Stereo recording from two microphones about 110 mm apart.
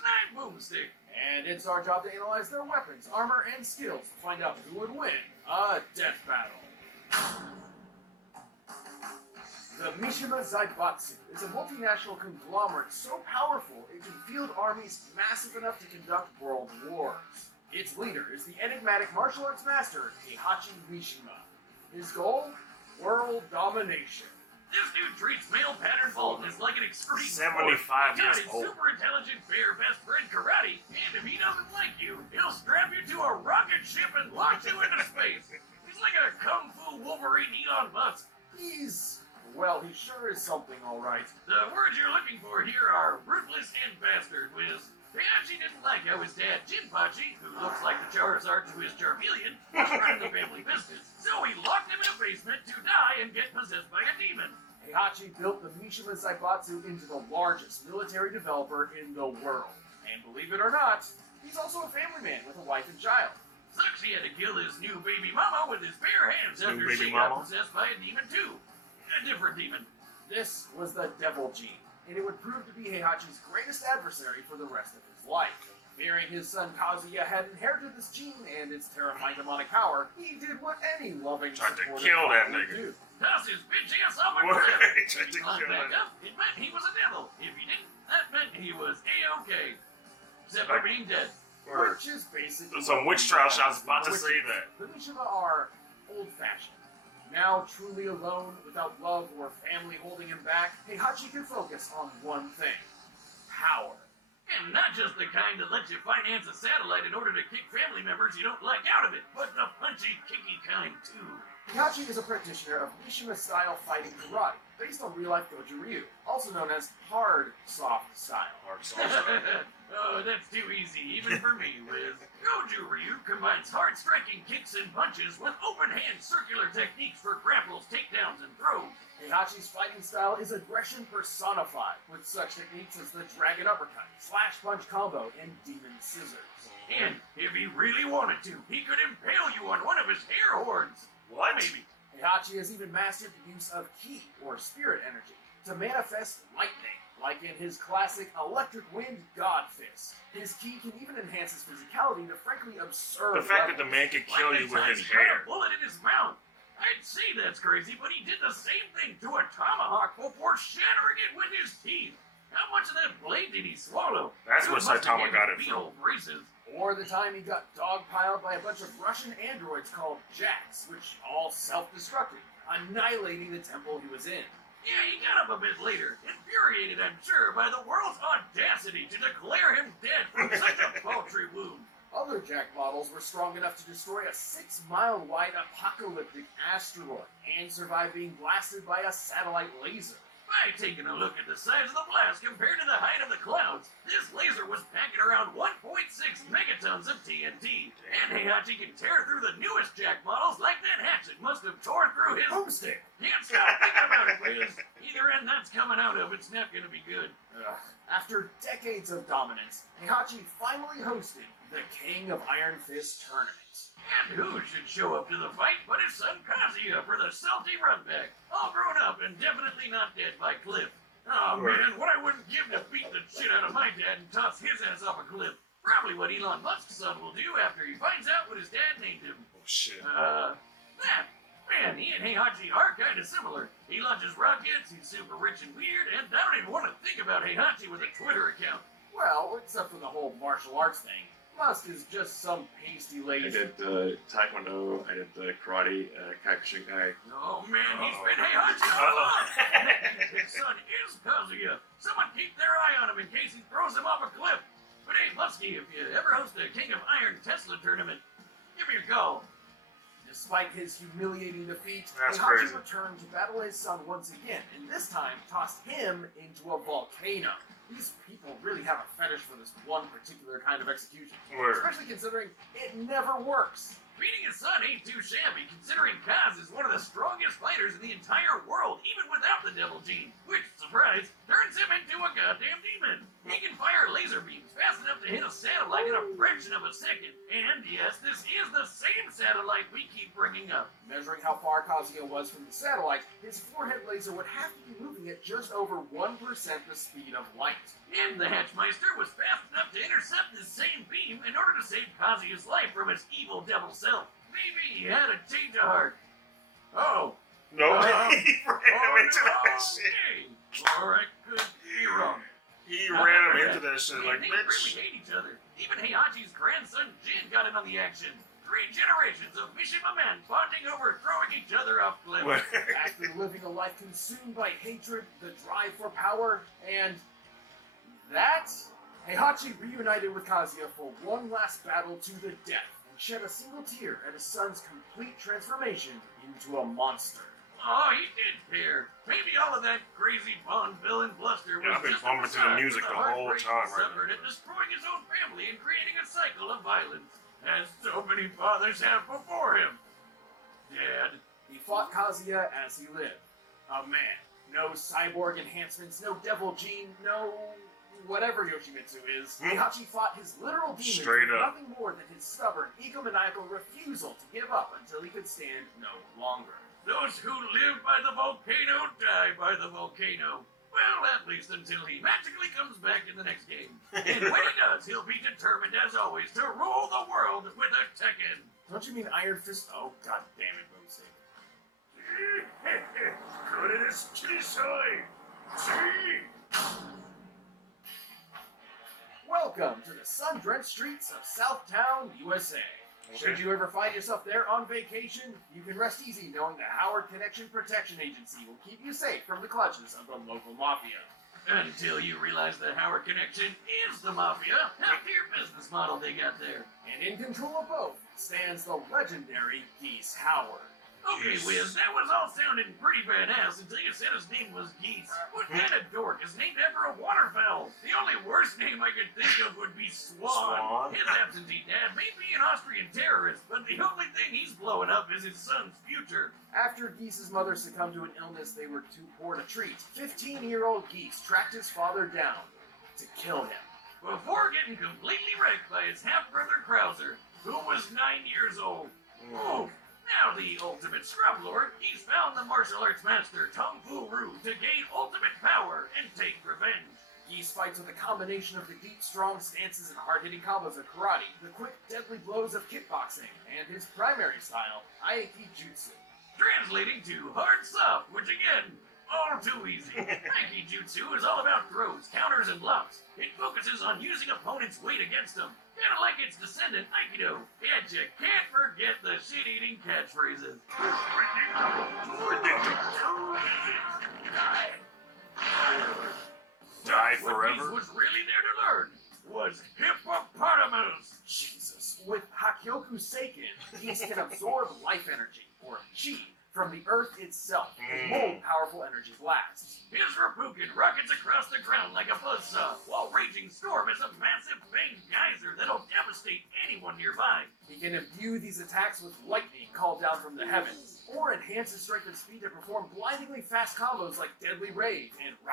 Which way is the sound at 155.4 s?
30° right (ahead or behind).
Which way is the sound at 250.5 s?
30° right (ahead or behind).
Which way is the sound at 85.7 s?
30° right (ahead or behind).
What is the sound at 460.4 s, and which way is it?
Speech, 30° right (ahead or behind).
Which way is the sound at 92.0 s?
30° right (ahead or behind).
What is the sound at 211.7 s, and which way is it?
A man's voice, 30° right (ahead or behind).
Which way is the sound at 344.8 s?
30° right (ahead or behind).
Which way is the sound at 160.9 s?
30° right (ahead or behind).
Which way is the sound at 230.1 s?
30° right (ahead or behind).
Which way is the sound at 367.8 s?
30° right (ahead or behind).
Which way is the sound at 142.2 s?
30° right (ahead or behind).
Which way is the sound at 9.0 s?
30° right (ahead or behind).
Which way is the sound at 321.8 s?
30° right (ahead or behind).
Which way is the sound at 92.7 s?
Centre (ahead or behind).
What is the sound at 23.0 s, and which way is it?
Music, 35° right (ahead or behind).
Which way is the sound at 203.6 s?
10° left (ahead or behind).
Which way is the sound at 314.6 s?
30° right (ahead or behind).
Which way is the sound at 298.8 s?
30° right (ahead or behind).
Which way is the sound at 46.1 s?
30° right (ahead or behind).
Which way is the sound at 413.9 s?
30° right (ahead or behind).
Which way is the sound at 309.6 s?
10° left (ahead or behind).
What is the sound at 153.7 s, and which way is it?
Speech, 10° left (ahead or behind).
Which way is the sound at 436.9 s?
30° right (ahead or behind).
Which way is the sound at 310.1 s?
30° right (ahead or behind).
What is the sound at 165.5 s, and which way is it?
Speech, 30° right (ahead or behind).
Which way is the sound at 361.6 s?
30° right (ahead or behind).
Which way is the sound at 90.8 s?
30° right (ahead or behind).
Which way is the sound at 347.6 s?
30° right (ahead or behind).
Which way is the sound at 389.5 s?
30° right (ahead or behind).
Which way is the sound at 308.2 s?
Centre (ahead or behind).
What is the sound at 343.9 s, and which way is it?
Speech, 30° right (ahead or behind).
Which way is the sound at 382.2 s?
30° right (ahead or behind).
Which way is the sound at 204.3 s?
25° right (ahead or behind).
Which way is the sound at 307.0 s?
30° right (ahead or behind).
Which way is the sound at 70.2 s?
30° right (ahead or behind).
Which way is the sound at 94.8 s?
30° right (ahead or behind).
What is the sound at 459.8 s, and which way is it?
Chuckle, 30° right (ahead or behind).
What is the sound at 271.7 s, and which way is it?
Speech, 30° right (ahead or behind).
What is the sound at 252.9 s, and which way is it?
Speech, 30° right (ahead or behind).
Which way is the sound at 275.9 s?
30° right (ahead or behind).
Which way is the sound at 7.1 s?
30° right (ahead or behind).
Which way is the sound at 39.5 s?
30° right (ahead or behind).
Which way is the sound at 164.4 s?
5° left (ahead or behind).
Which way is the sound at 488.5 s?
30° right (ahead or behind).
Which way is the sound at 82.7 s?
30° right (ahead or behind).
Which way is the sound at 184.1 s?
30° right (ahead or behind).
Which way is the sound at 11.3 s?
30° right (ahead or behind).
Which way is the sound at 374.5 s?
25° right (ahead or behind).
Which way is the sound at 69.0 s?
30° right (ahead or behind).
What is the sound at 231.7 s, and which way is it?
Speech, 30° right (ahead or behind).